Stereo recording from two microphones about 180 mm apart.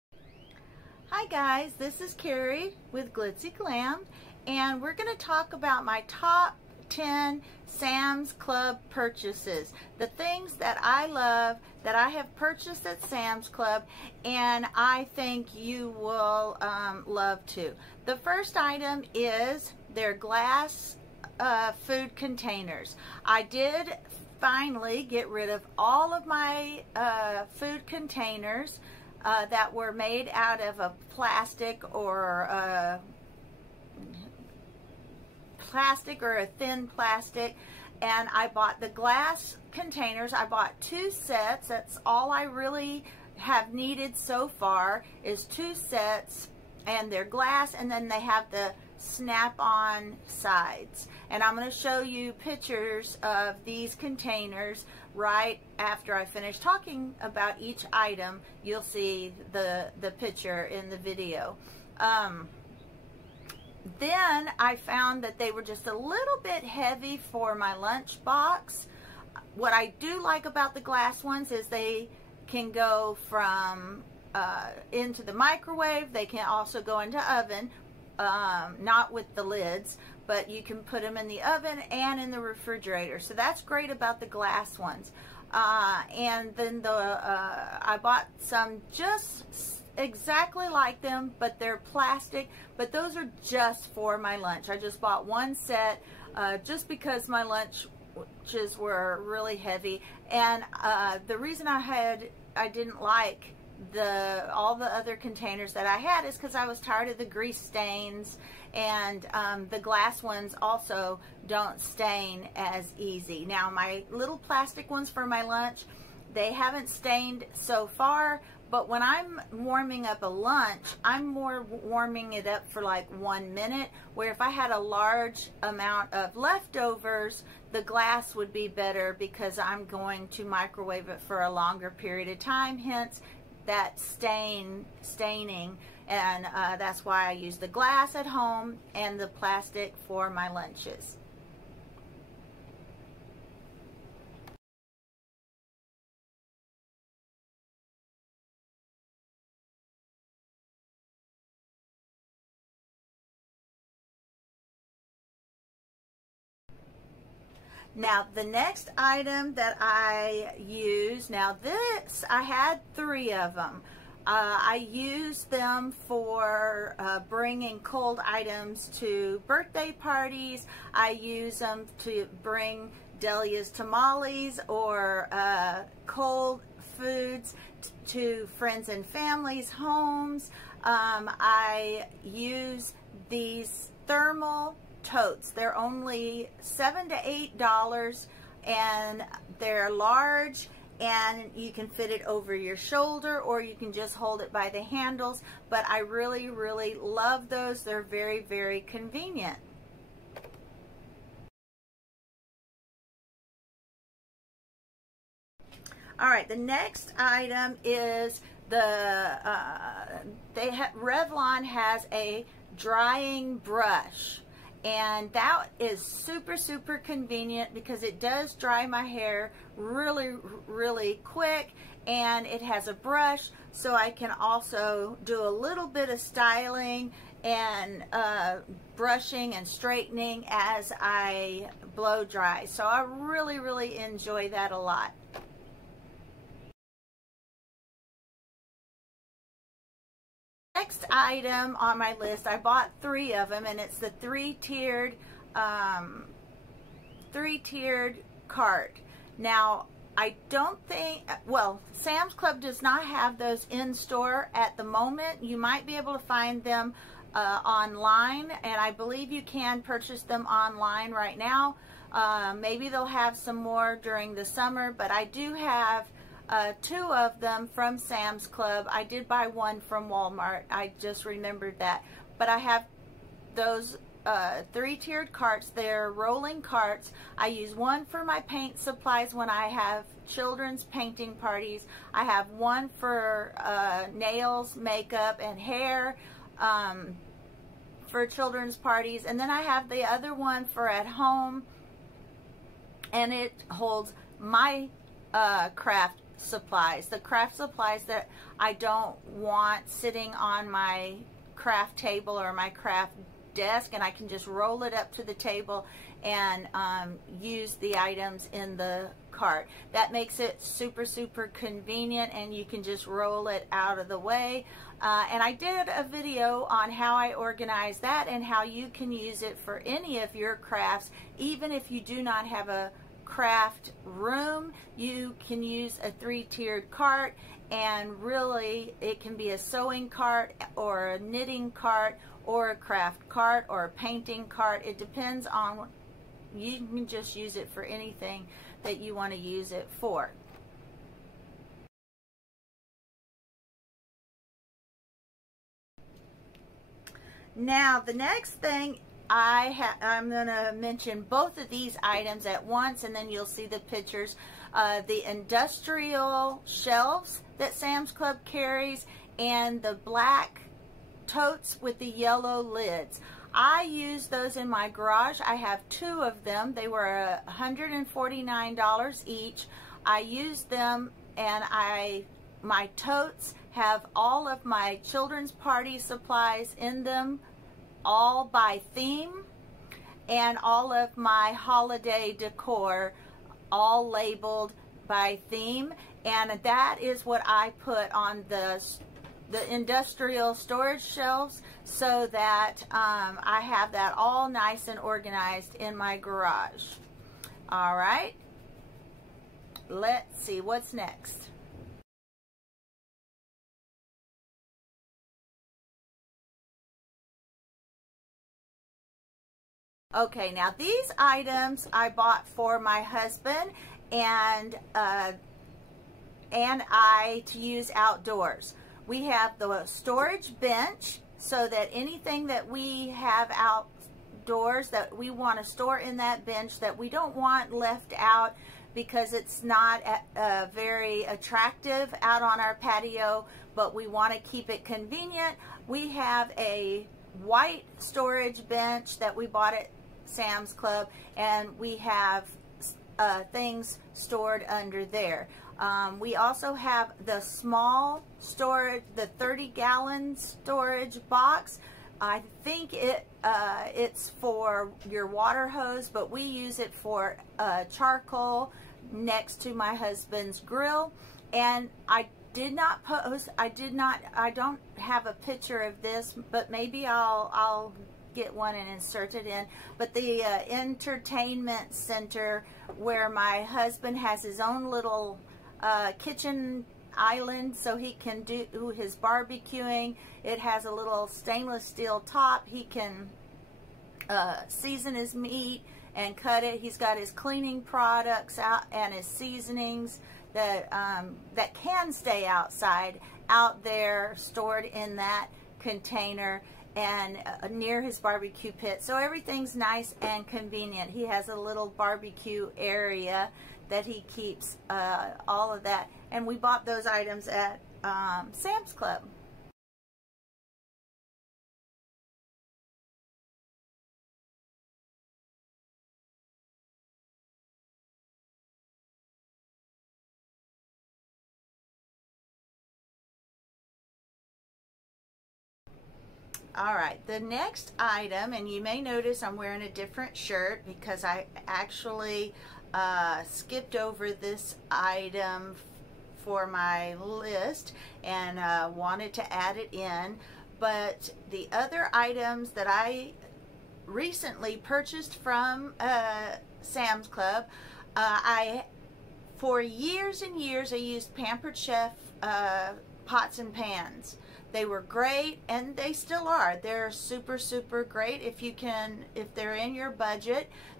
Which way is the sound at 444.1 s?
15° right (ahead or behind).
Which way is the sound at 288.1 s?
10° right (ahead or behind).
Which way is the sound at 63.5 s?
10° right (ahead or behind).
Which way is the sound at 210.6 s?
5° right (ahead or behind).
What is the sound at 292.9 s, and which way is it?
A woman's voice, 10° right (ahead or behind).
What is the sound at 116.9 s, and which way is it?
A woman's voice, 10° right (ahead or behind).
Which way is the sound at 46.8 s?
10° right (ahead or behind).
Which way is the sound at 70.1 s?
10° right (ahead or behind).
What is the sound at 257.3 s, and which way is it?
A woman's voice, 10° right (ahead or behind).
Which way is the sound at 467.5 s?
10° right (ahead or behind).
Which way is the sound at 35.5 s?
10° right (ahead or behind).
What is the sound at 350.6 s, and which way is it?
A woman's voice, 10° right (ahead or behind).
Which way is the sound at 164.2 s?
10° right (ahead or behind).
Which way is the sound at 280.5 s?
10° right (ahead or behind).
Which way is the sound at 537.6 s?
5° right (ahead or behind).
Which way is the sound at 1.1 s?
5° right (ahead or behind).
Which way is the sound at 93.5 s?
10° right (ahead or behind).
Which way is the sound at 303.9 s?
10° right (ahead or behind).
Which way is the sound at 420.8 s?
10° right (ahead or behind).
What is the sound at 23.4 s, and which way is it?
A woman's voice, 5° right (ahead or behind).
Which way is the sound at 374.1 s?
10° right (ahead or behind).